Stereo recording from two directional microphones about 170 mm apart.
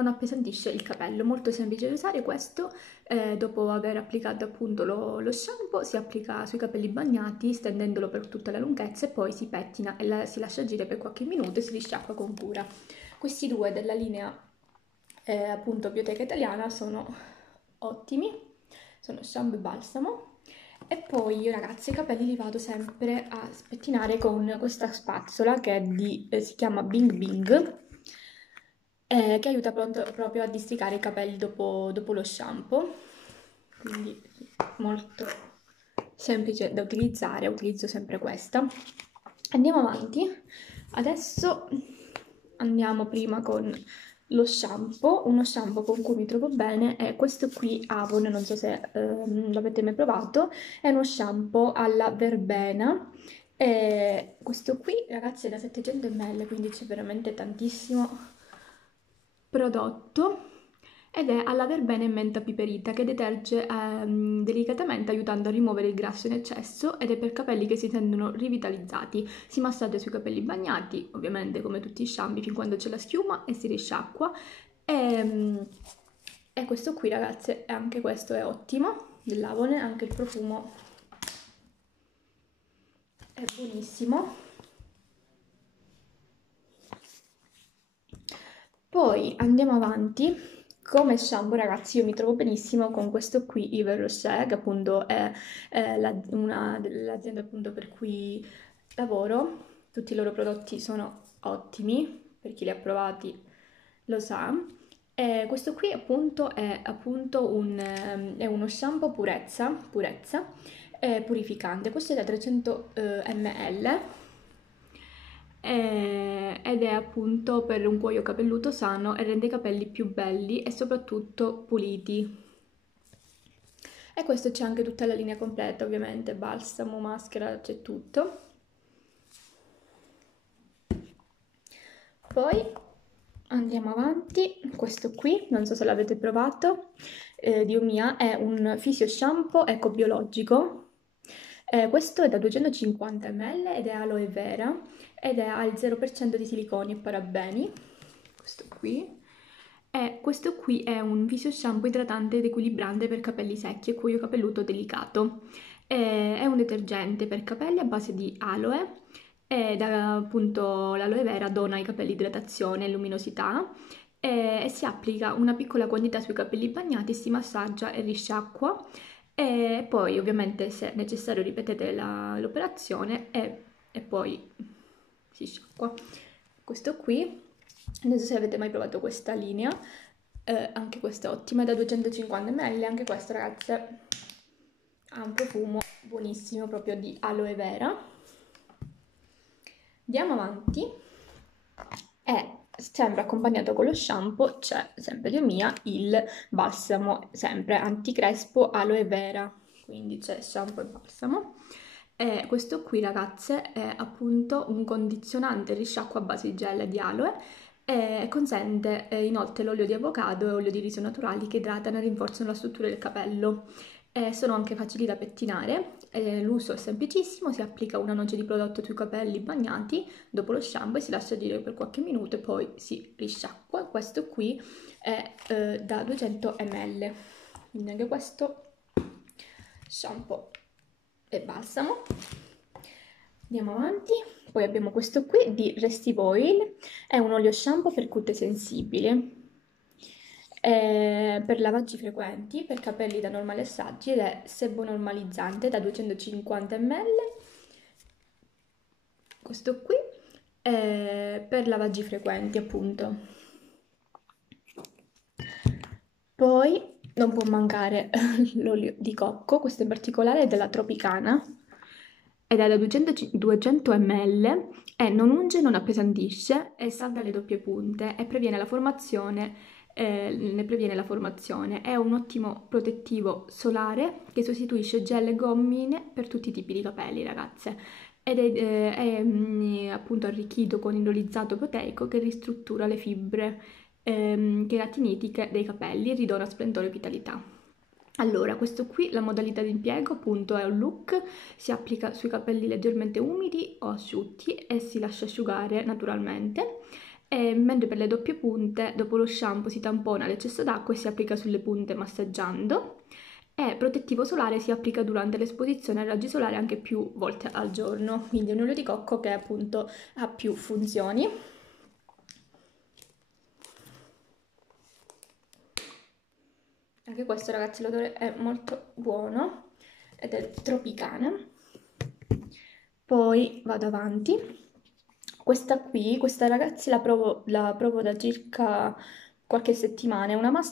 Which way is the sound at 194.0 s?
10° right (ahead or behind).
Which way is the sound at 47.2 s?
15° right (ahead or behind).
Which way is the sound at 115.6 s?
10° right (ahead or behind).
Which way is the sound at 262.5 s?
15° right (ahead or behind).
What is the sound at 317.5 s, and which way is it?
A woman's voice, 15° right (ahead or behind).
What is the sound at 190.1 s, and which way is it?
Speech, 15° right (ahead or behind).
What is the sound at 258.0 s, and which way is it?
Speech, 10° right (ahead or behind).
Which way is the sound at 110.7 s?
40° left (ahead or behind).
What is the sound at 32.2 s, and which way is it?
Speech, 40° left (ahead or behind).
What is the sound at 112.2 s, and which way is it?
Speech, 40° left (ahead or behind).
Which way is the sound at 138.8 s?
15° right (ahead or behind).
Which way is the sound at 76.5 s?
10° right (ahead or behind).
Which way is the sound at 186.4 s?
35° left (ahead or behind).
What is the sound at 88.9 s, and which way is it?
A woman's voice, 15° right (ahead or behind).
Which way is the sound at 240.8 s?
35° left (ahead or behind).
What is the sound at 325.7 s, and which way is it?
A woman's voice, 35° left (ahead or behind).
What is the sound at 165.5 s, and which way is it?
Speech, 15° right (ahead or behind).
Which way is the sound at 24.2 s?
10° right (ahead or behind).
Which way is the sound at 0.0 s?
15° right (ahead or behind).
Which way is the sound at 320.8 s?
10° right (ahead or behind).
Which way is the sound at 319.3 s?
15° right (ahead or behind).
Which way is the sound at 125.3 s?
10° right (ahead or behind).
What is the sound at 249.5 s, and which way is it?
Speech, 15° right (ahead or behind).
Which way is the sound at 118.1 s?
10° right (ahead or behind).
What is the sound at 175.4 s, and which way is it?
Speech, 15° right (ahead or behind).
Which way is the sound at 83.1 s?
15° right (ahead or behind).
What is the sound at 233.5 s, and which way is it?
Speech, 15° right (ahead or behind).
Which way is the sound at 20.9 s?
10° right (ahead or behind).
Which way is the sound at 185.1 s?
25° right (ahead or behind).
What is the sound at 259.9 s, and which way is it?
A woman's voice, 15° right (ahead or behind).